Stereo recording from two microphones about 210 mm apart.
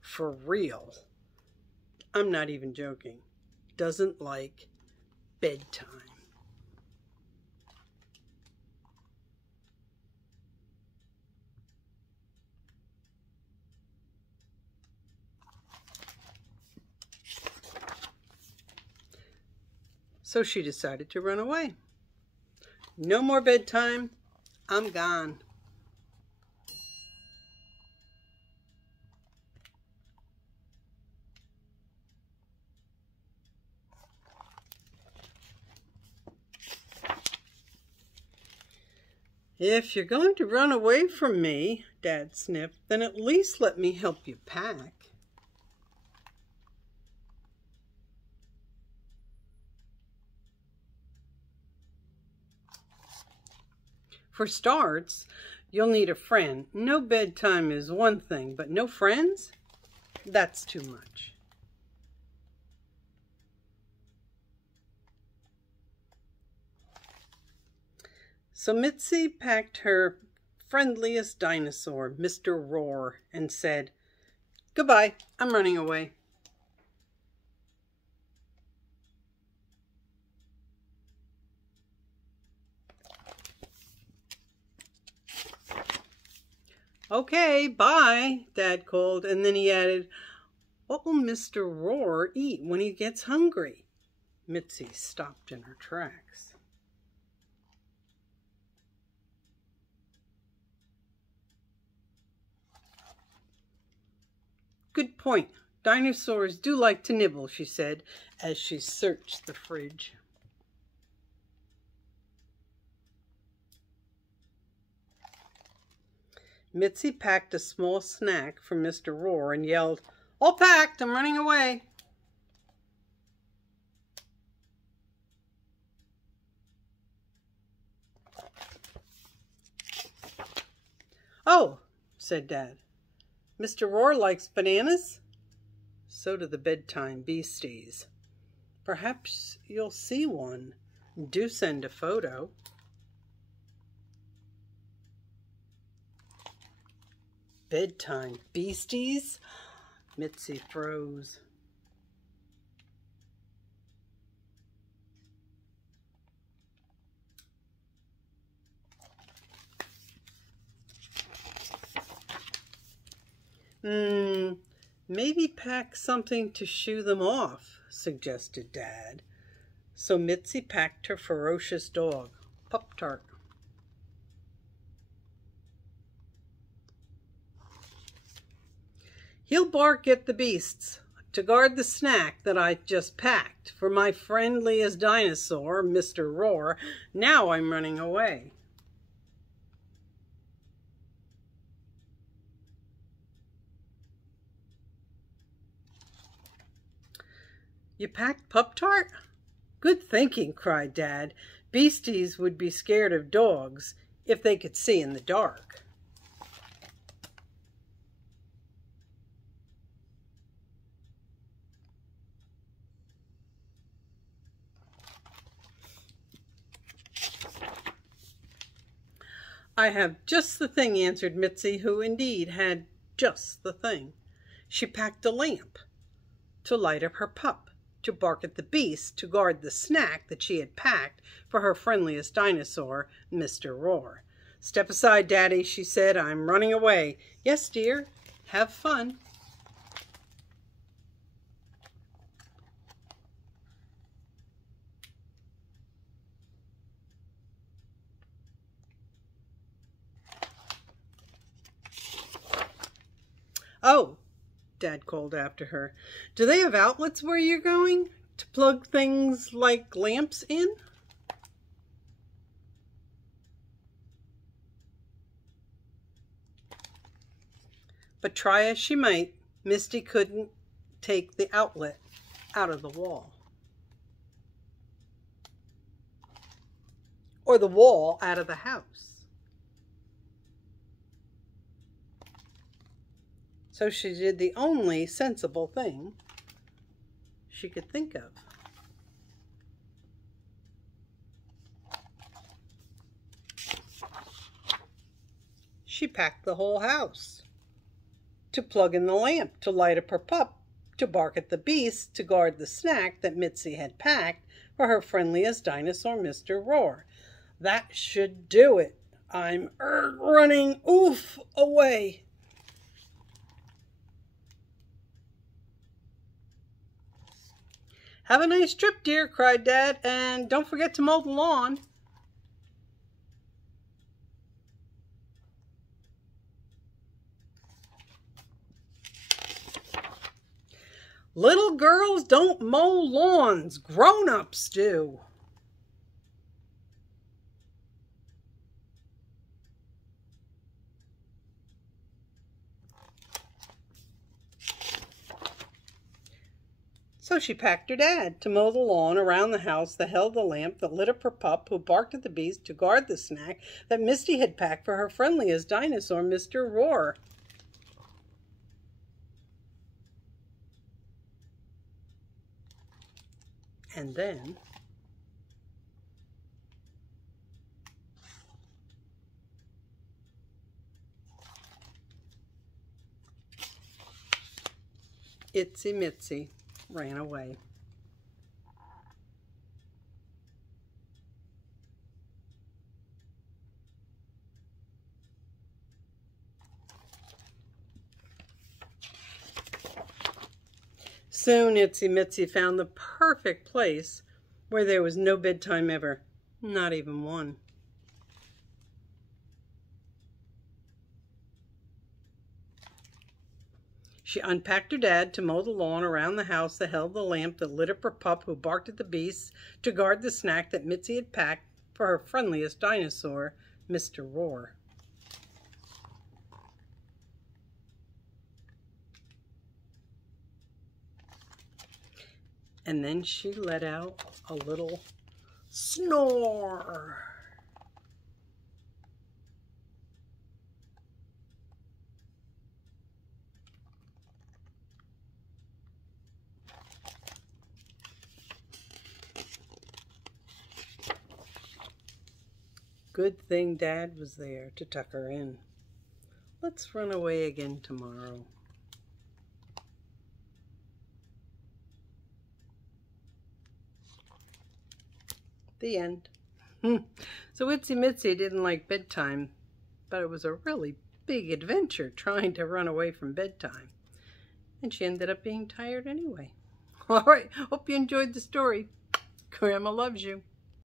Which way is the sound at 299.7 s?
5° right (ahead or behind).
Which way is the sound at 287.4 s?
10° left (ahead or behind).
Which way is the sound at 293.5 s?
35° right (ahead or behind).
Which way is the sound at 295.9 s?
Centre (ahead or behind).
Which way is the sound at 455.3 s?
20° right (ahead or behind).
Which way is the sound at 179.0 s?
5° right (ahead or behind).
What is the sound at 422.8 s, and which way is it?
Speech, centre (ahead or behind).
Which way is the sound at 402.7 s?
25° right (ahead or behind).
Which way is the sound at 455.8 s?
5° left (ahead or behind).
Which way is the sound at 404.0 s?
5° right (ahead or behind).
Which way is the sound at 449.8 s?
20° right (ahead or behind).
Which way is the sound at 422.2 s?
Centre (ahead or behind).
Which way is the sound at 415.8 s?
25° right (ahead or behind).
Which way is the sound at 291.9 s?
10° right (ahead or behind).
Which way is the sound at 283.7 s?
Centre (ahead or behind).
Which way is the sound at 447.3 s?
Centre (ahead or behind).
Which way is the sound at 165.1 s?
5° right (ahead or behind).